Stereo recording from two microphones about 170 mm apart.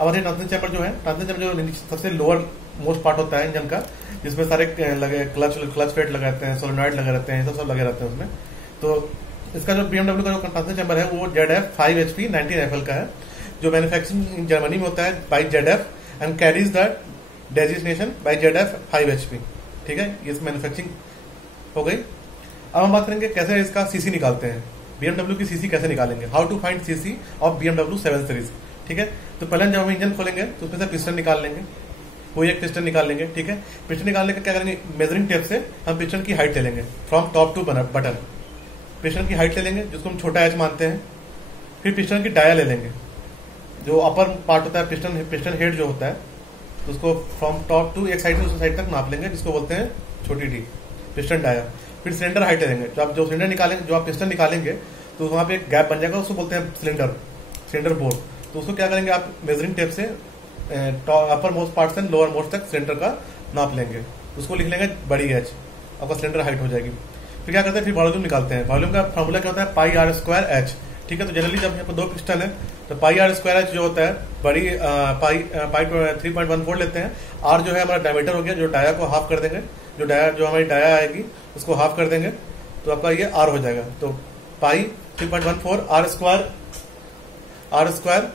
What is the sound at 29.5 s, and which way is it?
A man's voice, 10° left (ahead or behind).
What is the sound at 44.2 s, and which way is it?
A man's voice, 5° left (ahead or behind).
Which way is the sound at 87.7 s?
Centre (ahead or behind).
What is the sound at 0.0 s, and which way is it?
A man's voice, 10° left (ahead or behind).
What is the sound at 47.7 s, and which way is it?
A man's voice, centre (ahead or behind).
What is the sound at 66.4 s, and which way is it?
A man's voice, centre (ahead or behind).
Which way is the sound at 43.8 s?
5° left (ahead or behind).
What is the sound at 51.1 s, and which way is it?
A man's voice, centre (ahead or behind).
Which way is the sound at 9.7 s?
10° left (ahead or behind).